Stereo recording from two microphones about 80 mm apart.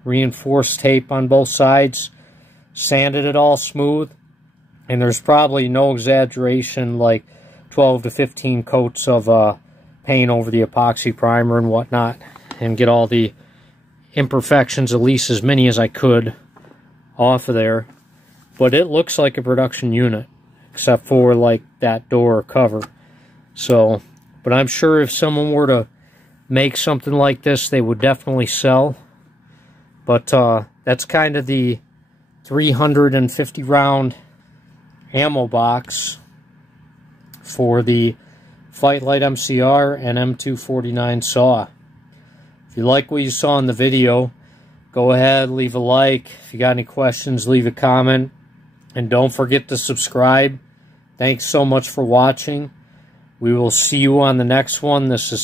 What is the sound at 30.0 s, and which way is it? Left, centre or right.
Speech, left.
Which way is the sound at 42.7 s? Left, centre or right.
Left.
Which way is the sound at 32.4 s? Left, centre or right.
Left.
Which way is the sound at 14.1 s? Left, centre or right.
Centre.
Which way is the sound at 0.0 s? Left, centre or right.
Left.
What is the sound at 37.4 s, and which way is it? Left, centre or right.
Speech, left.